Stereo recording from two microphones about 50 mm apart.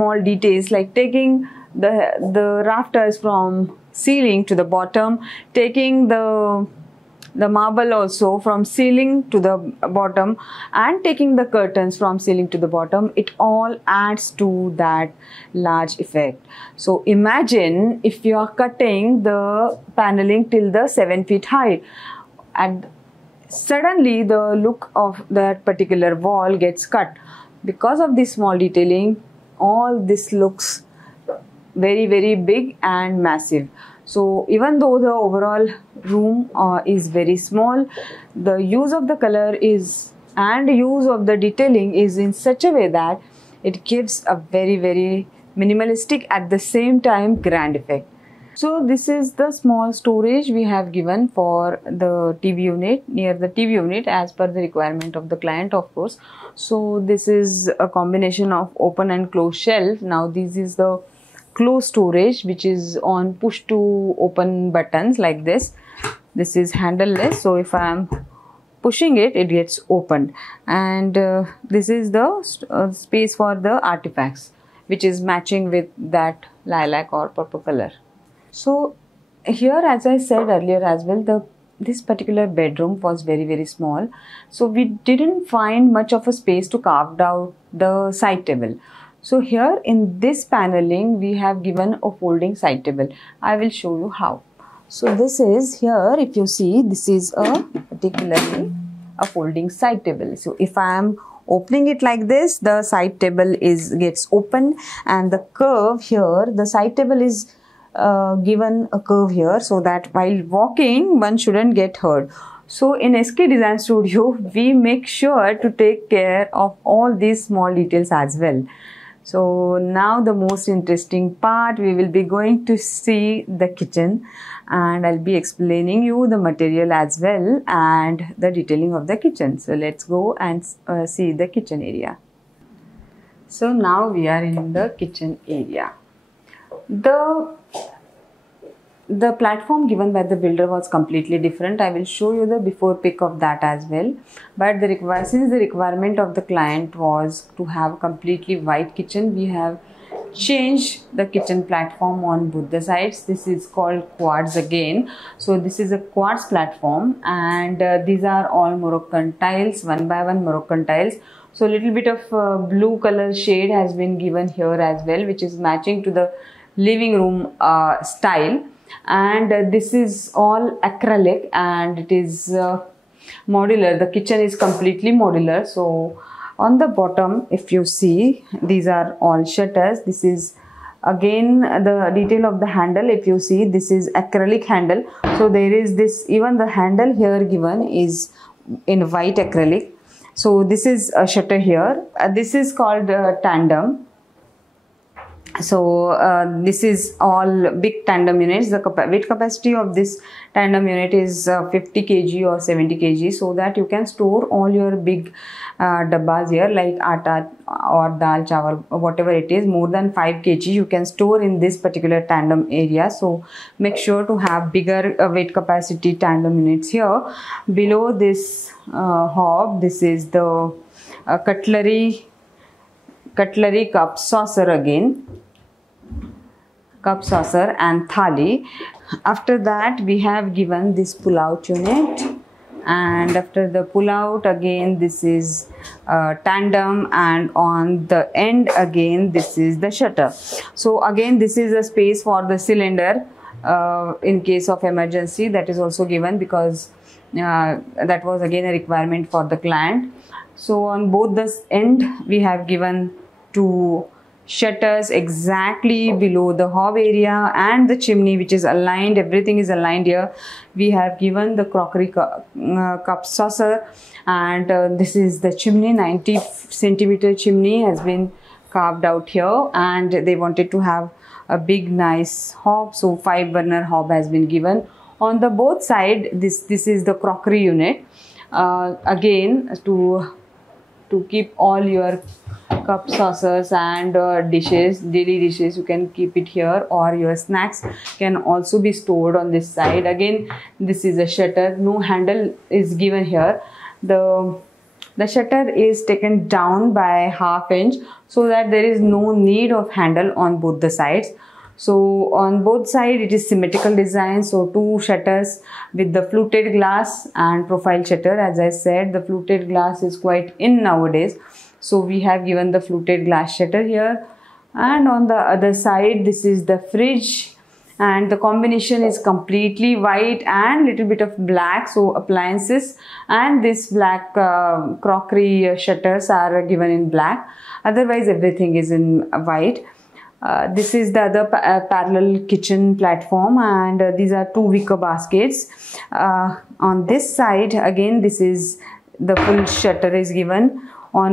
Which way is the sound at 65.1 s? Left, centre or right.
Left.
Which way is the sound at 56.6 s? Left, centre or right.
Left.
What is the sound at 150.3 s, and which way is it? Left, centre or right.
A woman's voice, centre.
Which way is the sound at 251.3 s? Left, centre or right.
Left.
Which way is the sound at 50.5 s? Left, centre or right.
Centre.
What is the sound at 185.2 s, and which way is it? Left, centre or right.
A woman's voice, centre.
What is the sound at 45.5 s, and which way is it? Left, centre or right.
A woman's voice, centre.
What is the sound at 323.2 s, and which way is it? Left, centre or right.
A woman's voice, centre.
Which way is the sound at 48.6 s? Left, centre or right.
Left.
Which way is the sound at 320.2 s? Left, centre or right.
Centre.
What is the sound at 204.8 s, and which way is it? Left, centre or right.
Speech, centre.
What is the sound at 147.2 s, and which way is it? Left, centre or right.
A woman's voice, centre.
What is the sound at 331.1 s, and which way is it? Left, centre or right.
A woman's voice, centre.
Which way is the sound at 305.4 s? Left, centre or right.
Left.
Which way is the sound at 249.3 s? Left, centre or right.
Centre.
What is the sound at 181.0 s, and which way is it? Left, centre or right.
Speech, centre.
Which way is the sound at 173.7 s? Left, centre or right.
Centre.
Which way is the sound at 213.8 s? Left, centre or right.
Centre.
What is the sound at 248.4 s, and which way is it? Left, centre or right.
Speech, centre.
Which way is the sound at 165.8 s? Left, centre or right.
Centre.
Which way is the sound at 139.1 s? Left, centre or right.
Centre.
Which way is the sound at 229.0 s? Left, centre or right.
Centre.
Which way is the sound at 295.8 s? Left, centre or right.
Left.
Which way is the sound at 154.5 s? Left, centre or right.
Centre.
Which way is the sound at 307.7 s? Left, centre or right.
Centre.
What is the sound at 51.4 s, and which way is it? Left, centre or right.
Speech, left.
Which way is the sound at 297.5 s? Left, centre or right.
Centre.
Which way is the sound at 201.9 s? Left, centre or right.
Left.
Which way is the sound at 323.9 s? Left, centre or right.
Centre.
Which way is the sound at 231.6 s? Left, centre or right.
Centre.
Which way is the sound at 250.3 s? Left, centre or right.
Centre.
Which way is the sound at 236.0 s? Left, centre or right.
Centre.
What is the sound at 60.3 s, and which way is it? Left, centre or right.
Speech, left.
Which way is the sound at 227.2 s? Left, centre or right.
Centre.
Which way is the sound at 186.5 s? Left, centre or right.
Centre.